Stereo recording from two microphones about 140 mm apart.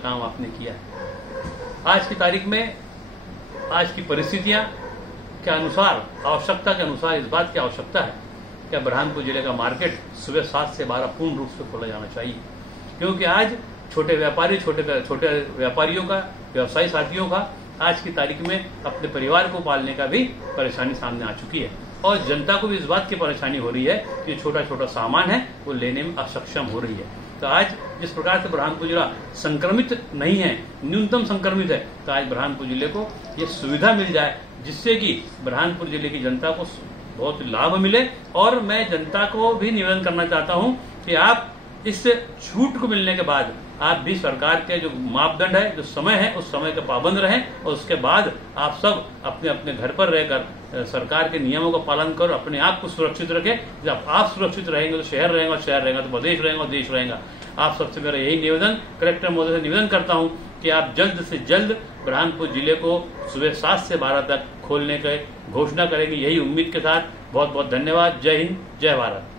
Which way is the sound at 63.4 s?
30° right (ahead or behind).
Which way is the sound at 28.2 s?
25° right (ahead or behind).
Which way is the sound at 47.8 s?
30° right (ahead or behind).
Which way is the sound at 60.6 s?
30° right (ahead or behind).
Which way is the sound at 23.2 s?
25° right (ahead or behind).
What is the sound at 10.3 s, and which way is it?
A man's voice, 25° right (ahead or behind).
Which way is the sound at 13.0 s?
30° right (ahead or behind).